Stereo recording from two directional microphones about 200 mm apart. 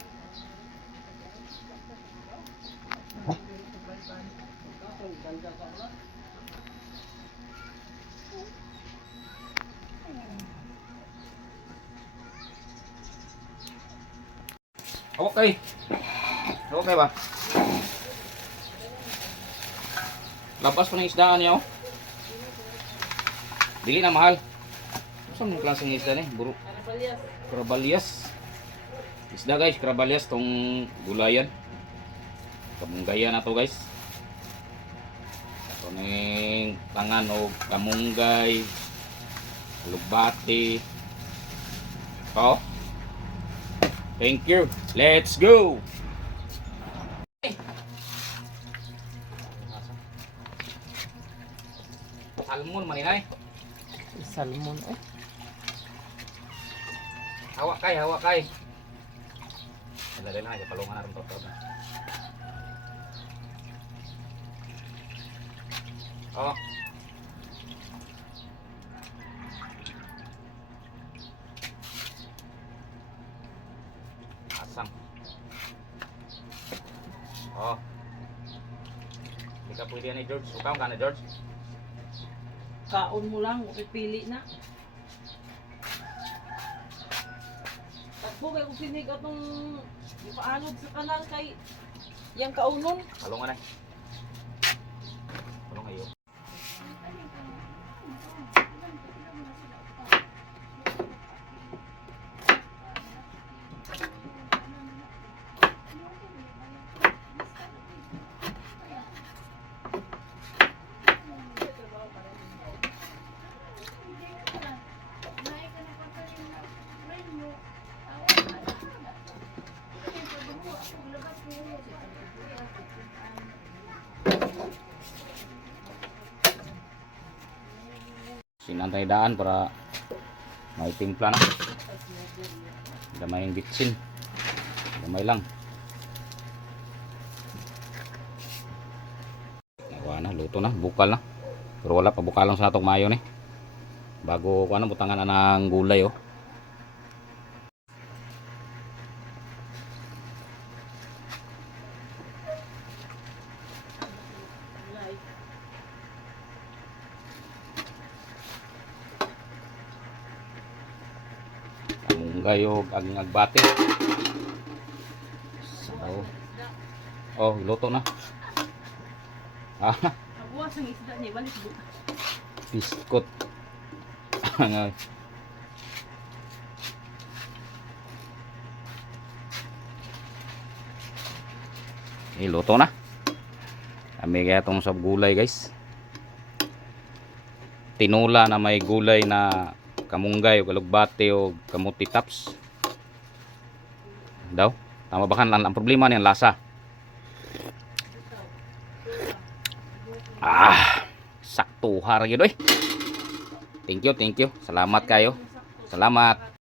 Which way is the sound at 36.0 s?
20° right (ahead or behind).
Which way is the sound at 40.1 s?
25° right (ahead or behind).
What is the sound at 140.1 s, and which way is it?
Speech, 30° left (ahead or behind).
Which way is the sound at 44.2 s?
25° right (ahead or behind).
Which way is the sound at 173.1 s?
30° right (ahead or behind).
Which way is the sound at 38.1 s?
25° right (ahead or behind).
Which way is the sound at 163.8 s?
10° right (ahead or behind).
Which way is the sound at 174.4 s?
30° right (ahead or behind).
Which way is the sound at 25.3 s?
25° right (ahead or behind).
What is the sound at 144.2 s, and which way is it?
Speech, 30° left (ahead or behind).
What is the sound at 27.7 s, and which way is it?
Speech, 25° right (ahead or behind).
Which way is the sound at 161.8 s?
20° right (ahead or behind).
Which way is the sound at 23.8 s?
25° right (ahead or behind).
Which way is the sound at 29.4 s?
25° right (ahead or behind).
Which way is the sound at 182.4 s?
Centre (ahead or behind).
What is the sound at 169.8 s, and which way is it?
Speech, 30° right (ahead or behind).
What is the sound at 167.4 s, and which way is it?
Speech, 25° right (ahead or behind).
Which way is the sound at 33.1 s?
25° right (ahead or behind).